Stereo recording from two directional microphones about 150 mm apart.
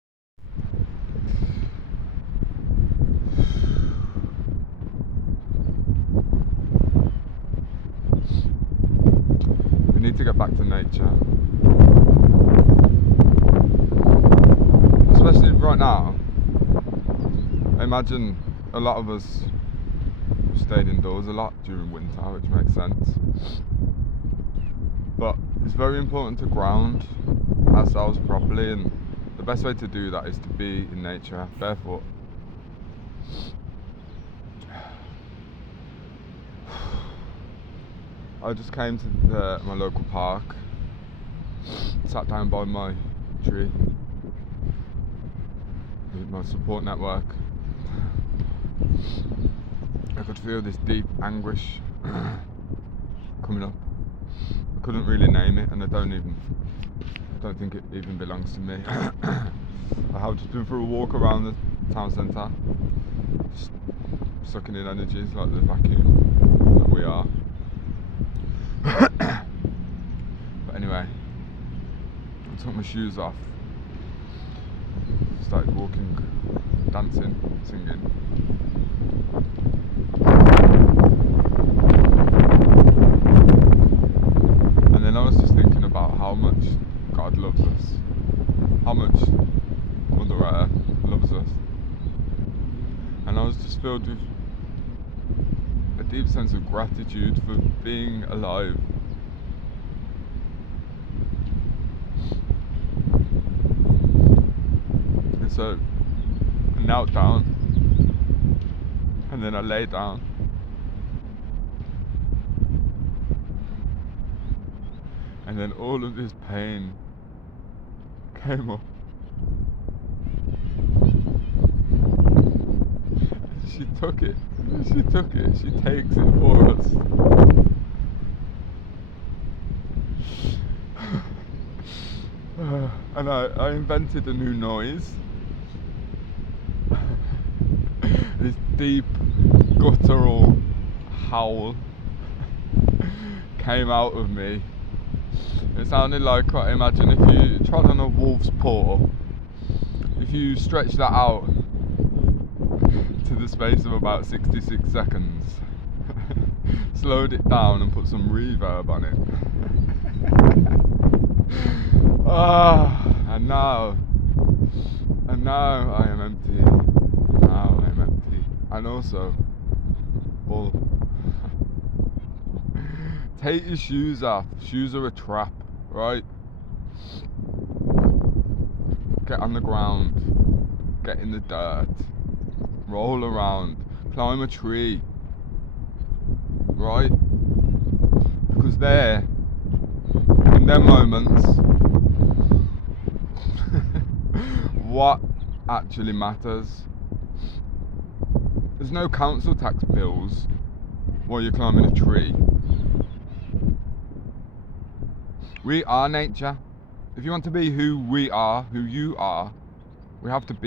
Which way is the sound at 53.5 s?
15° left (ahead or behind).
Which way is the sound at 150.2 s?
20° left (ahead or behind).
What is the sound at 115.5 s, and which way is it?
Speech, 20° left (ahead or behind).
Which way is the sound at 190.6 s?
20° left (ahead or behind).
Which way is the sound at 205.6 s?
15° left (ahead or behind).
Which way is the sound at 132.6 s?
15° left (ahead or behind).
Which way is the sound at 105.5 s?
15° left (ahead or behind).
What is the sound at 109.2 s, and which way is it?
Speech, 15° left (ahead or behind).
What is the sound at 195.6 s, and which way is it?
Speech, 15° left (ahead or behind).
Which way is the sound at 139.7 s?
20° left (ahead or behind).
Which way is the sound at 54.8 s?
15° left (ahead or behind).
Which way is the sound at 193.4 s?
20° left (ahead or behind).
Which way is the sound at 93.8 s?
20° left (ahead or behind).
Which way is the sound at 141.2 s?
20° left (ahead or behind).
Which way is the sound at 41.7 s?
25° left (ahead or behind).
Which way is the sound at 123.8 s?
20° left (ahead or behind).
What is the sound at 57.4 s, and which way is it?
Speech, 20° left (ahead or behind).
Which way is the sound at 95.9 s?
15° left (ahead or behind).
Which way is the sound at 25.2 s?
20° left (ahead or behind).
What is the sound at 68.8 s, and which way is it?
Throat clearing, 15° left (ahead or behind).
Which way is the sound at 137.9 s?
20° left (ahead or behind).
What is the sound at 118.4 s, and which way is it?
Speech, 20° left (ahead or behind).